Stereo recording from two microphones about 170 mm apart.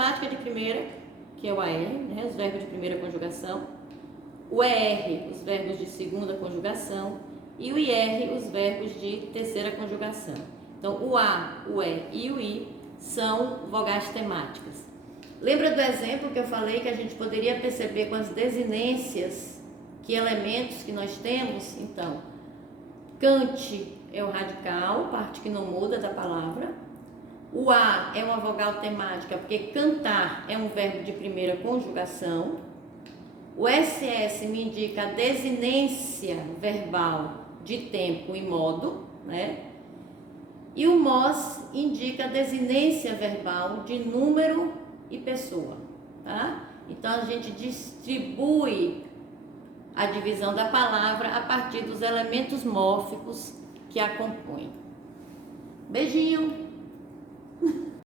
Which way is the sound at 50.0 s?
40° right (ahead or behind).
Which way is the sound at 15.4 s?
50° right (ahead or behind).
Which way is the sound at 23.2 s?
45° right (ahead or behind).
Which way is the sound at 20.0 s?
45° right (ahead or behind).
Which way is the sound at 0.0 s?
35° right (ahead or behind).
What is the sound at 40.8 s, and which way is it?
A woman's voice, 45° right (ahead or behind).